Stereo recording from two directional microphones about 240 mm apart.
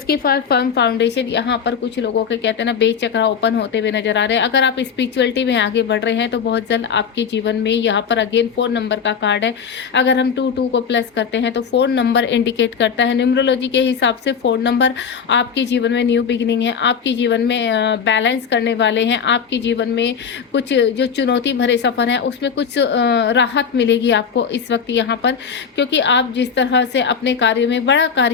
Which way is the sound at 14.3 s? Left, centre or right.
Left.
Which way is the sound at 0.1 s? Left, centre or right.
Left.